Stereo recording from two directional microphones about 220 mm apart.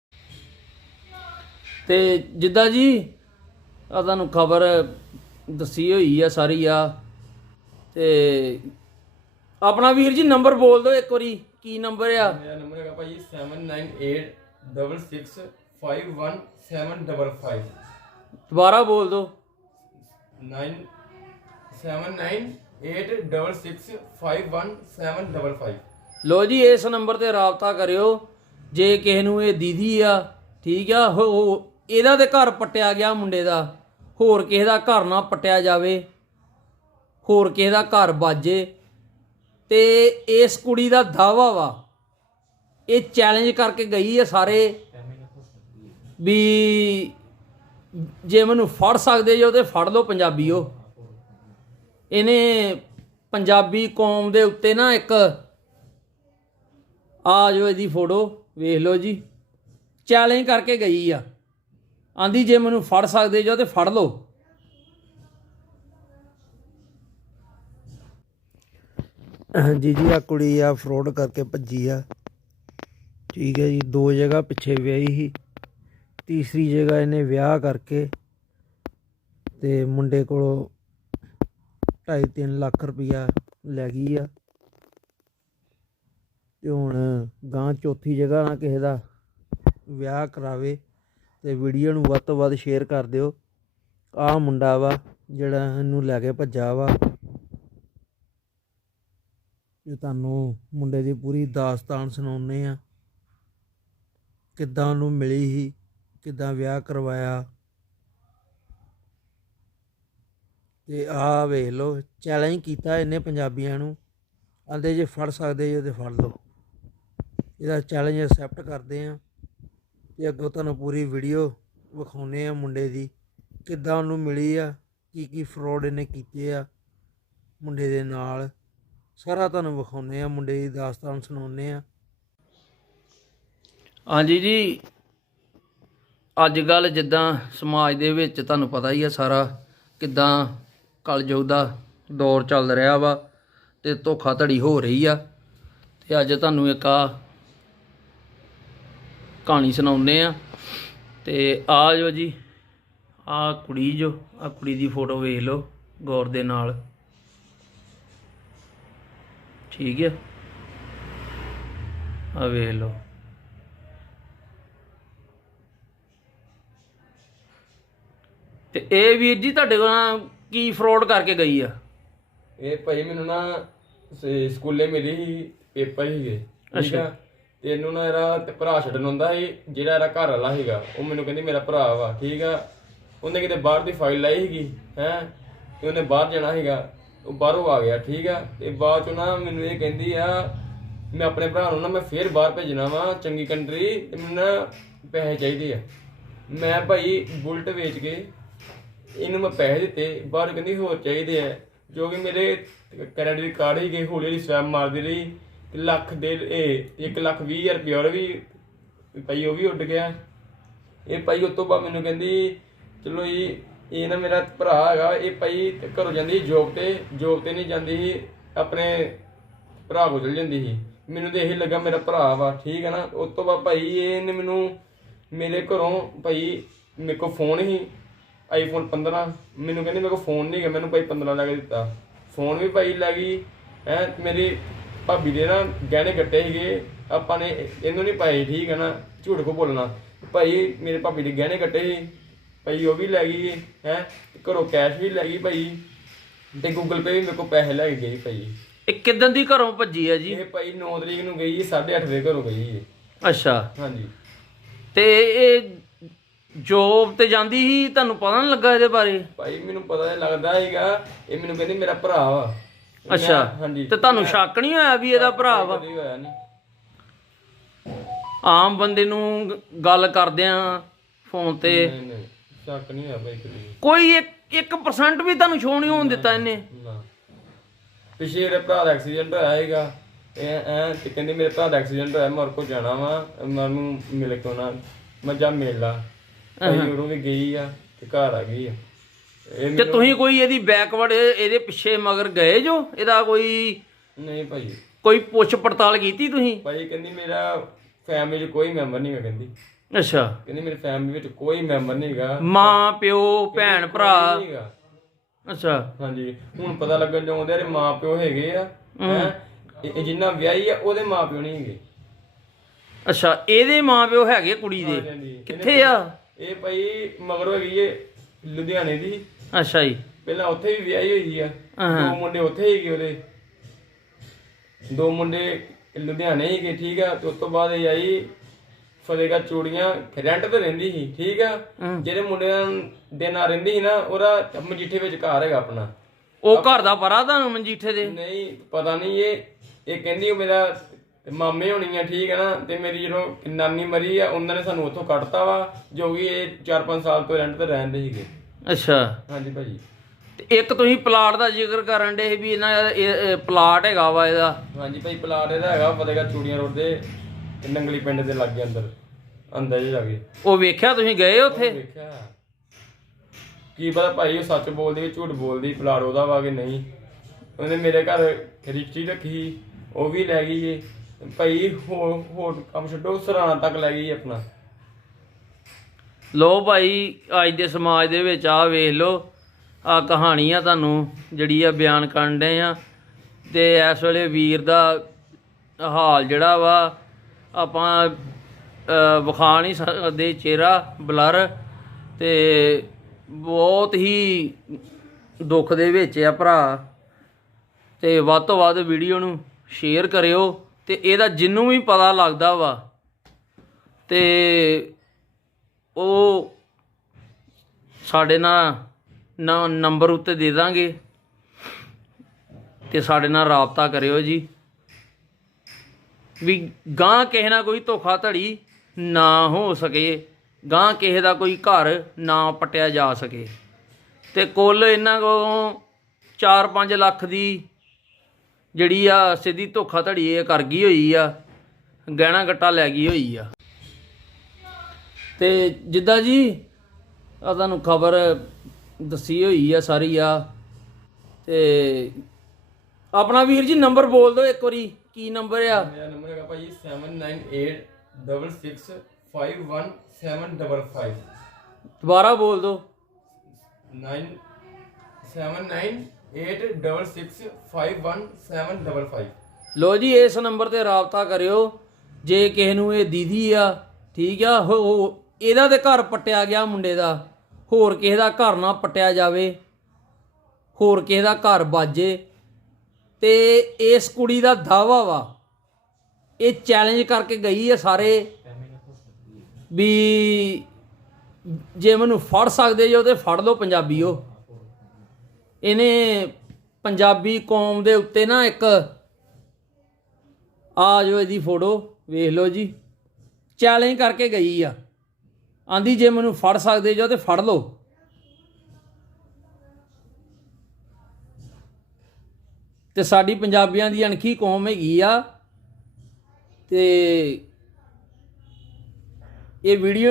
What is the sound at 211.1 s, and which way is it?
A man's voice, 25° right (ahead or behind).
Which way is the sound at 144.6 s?
15° right (ahead or behind).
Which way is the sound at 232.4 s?
25° right (ahead or behind).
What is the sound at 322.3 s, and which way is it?
A man's voice, 25° right (ahead or behind).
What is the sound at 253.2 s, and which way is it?
A man's voice, 10° right (ahead or behind).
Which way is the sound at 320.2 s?
25° right (ahead or behind).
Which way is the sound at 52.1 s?
10° right (ahead or behind).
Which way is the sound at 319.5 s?
15° right (ahead or behind).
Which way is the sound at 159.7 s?
10° right (ahead or behind).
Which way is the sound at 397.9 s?
15° right (ahead or behind).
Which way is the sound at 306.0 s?
25° right (ahead or behind).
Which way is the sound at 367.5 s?
20° right (ahead or behind).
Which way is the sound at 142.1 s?
5° right (ahead or behind).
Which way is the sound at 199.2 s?
25° right (ahead or behind).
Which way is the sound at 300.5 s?
25° right (ahead or behind).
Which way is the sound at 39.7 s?
15° right (ahead or behind).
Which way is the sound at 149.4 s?
10° right (ahead or behind).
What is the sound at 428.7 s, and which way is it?
Speech, 10° right (ahead or behind).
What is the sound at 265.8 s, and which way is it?
Speech, 25° right (ahead or behind).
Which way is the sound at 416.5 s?
10° right (ahead or behind).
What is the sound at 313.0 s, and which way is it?
A man's voice, 10° right (ahead or behind).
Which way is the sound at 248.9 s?
15° right (ahead or behind).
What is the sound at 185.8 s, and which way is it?
A man's voice, 25° right (ahead or behind).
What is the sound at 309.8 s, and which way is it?
A man's voice, 25° right (ahead or behind).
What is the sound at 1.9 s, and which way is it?
A man's voice, 15° right (ahead or behind).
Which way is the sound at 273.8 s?
10° right (ahead or behind).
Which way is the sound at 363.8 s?
20° right (ahead or behind).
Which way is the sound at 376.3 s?
10° right (ahead or behind).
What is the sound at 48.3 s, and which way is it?
A man's voice, 15° right (ahead or behind).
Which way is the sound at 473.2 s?
15° right (ahead or behind).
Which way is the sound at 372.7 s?
25° right (ahead or behind).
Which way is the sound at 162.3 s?
10° right (ahead or behind).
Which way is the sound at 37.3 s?
15° right (ahead or behind).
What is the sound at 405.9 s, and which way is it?
Speech, 10° right (ahead or behind).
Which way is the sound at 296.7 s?
25° right (ahead or behind).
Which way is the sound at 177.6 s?
25° right (ahead or behind).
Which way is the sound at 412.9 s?
10° right (ahead or behind).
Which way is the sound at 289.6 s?
15° right (ahead or behind).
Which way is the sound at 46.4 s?
15° right (ahead or behind).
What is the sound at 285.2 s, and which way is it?
Speech, 20° right (ahead or behind).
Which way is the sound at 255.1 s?
15° right (ahead or behind).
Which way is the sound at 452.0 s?
10° right (ahead or behind).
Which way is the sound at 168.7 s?
15° right (ahead or behind).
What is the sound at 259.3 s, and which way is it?
Speech, 25° right (ahead or behind).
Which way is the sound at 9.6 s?
10° right (ahead or behind).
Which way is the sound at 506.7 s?
15° right (ahead or behind).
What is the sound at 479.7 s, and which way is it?
Speech, 15° right (ahead or behind).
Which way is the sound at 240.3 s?
25° right (ahead or behind).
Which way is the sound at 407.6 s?
15° right (ahead or behind).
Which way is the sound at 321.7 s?
15° right (ahead or behind).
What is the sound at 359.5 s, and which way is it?
A man's voice, 25° right (ahead or behind).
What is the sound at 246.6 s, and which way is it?
A man's voice, 25° right (ahead or behind).